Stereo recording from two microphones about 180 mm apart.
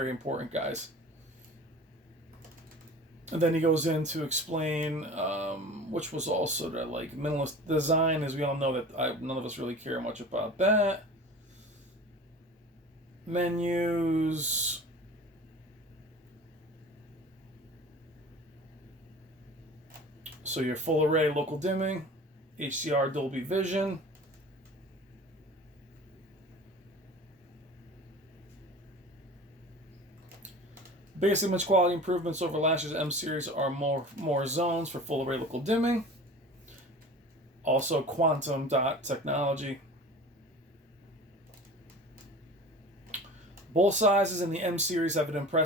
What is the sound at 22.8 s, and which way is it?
Speech, 40° right (ahead or behind).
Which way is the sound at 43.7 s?
40° right (ahead or behind).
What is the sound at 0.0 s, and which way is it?
Speech, 40° right (ahead or behind).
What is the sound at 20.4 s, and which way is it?
A man's voice, 40° right (ahead or behind).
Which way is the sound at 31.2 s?
40° right (ahead or behind).